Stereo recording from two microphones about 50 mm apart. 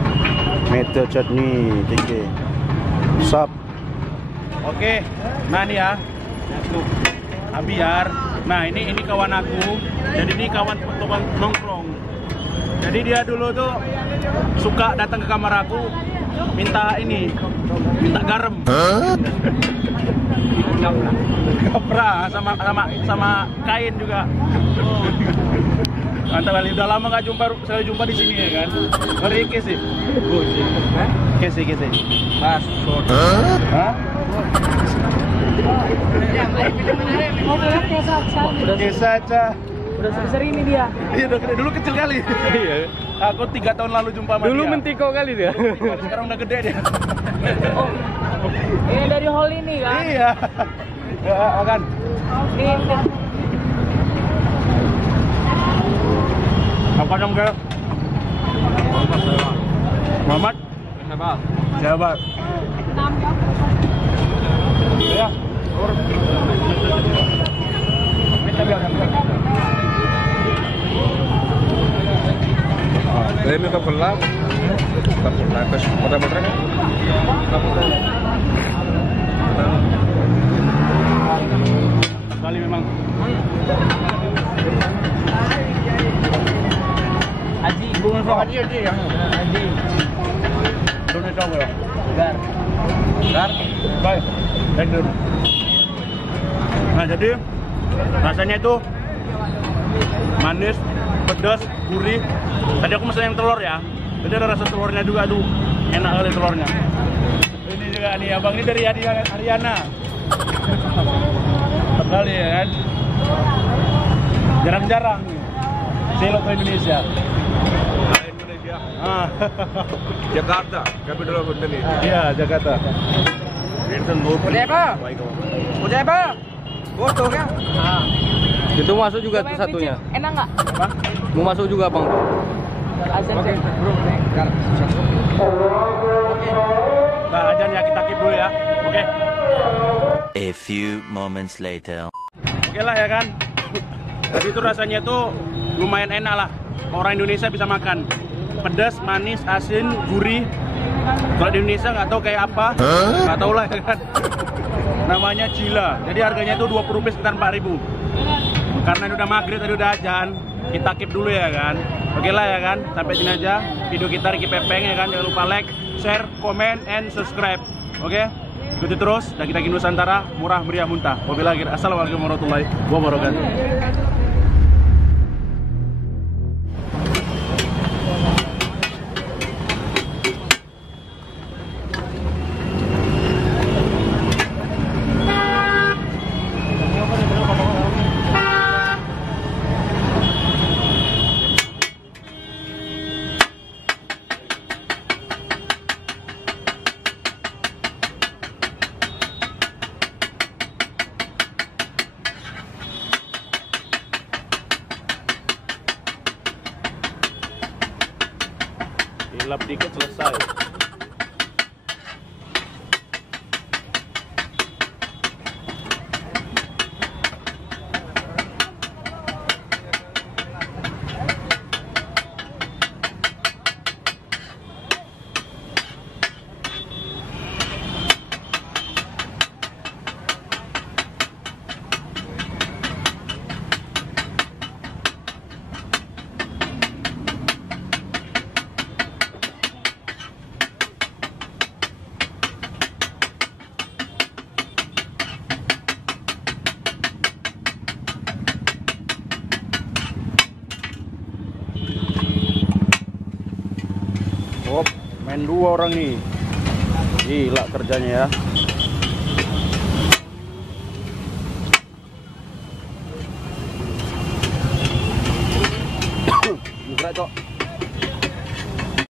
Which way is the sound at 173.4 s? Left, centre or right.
Right.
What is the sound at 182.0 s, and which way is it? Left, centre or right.
Vehicle, right.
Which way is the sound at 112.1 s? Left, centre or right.
Left.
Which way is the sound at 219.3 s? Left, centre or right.
Centre.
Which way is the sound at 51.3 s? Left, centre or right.
Left.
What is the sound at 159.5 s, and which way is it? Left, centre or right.
A man's voice, centre.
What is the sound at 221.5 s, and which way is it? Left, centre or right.
Music, centre.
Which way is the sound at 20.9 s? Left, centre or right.
Left.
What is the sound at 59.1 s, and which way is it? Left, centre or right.
Speech, right.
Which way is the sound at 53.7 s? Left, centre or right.
Left.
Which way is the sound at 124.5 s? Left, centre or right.
Right.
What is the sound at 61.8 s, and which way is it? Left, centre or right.
Speech, left.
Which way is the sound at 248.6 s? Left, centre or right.
Centre.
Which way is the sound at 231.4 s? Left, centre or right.
Centre.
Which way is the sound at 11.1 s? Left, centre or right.
Left.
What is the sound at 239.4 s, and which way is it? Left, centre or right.
Music, centre.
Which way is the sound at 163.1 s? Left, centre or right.
Left.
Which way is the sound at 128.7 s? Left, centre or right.
Left.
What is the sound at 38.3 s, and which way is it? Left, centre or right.
Speech, right.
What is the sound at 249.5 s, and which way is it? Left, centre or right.
Hammer, centre.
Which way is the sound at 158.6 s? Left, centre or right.
Right.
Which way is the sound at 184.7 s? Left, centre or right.
Left.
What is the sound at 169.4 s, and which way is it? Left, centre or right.
A man's voice, centre.